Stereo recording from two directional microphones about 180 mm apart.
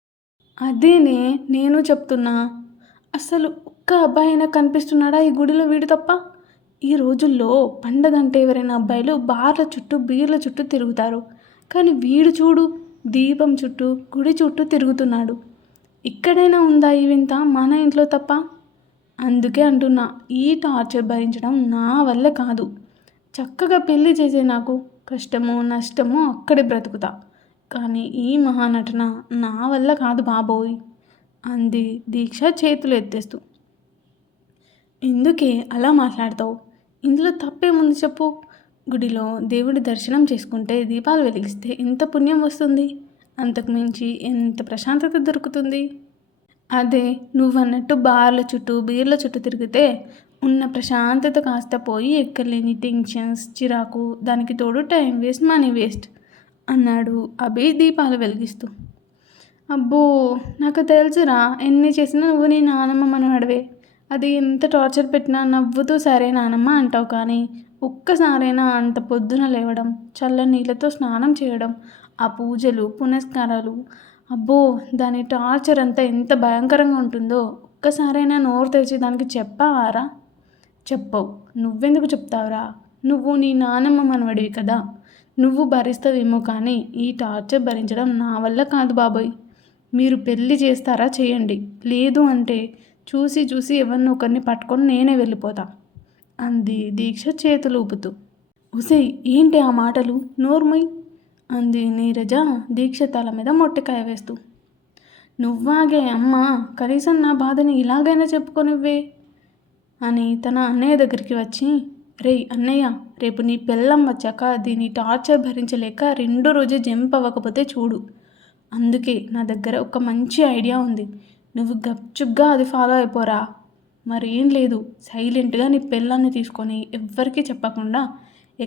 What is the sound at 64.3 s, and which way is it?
A woman's voice, 40° left (ahead or behind).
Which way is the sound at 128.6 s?
40° left (ahead or behind).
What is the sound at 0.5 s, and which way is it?
A woman's voice, 45° left (ahead or behind).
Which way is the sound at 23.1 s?
40° left (ahead or behind).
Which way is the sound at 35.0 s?
40° left (ahead or behind).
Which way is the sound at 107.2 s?
35° left (ahead or behind).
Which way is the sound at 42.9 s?
40° left (ahead or behind).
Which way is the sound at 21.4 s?
35° left (ahead or behind).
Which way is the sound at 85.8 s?
45° left (ahead or behind).